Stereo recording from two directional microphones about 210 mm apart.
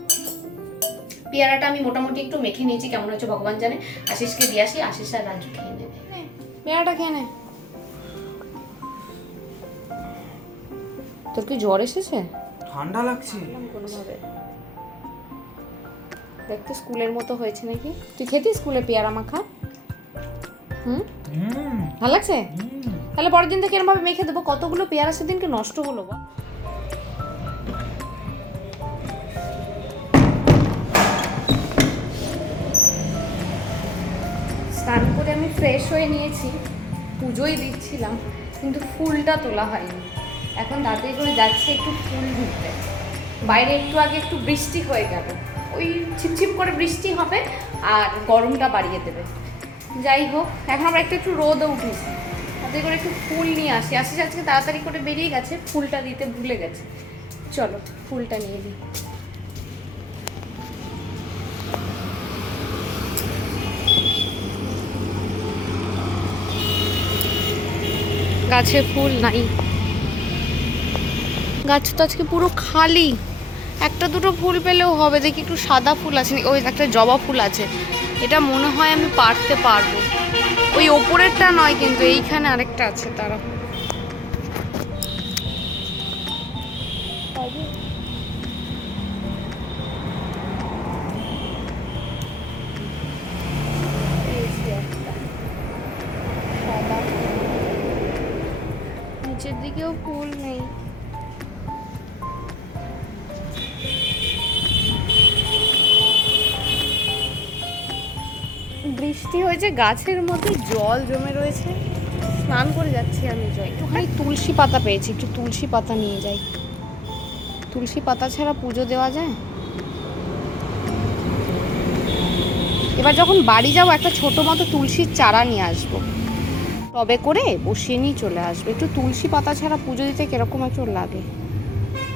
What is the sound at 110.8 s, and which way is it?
Speech, 10° left (ahead or behind).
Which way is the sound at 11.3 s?
20° right (ahead or behind).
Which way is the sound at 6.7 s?
20° right (ahead or behind).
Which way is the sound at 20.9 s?
15° right (ahead or behind).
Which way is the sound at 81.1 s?
Centre (ahead or behind).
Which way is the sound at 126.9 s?
Centre (ahead or behind).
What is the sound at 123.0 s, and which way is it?
Speech, 10° left (ahead or behind).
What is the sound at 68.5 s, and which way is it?
Speech, 5° right (ahead or behind).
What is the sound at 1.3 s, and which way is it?
A woman's voice, centre (ahead or behind).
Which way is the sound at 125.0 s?
5° left (ahead or behind).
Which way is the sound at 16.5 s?
10° right (ahead or behind).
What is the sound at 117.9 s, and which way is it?
Speech, 5° left (ahead or behind).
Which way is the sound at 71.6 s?
10° right (ahead or behind).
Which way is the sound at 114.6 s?
5° left (ahead or behind).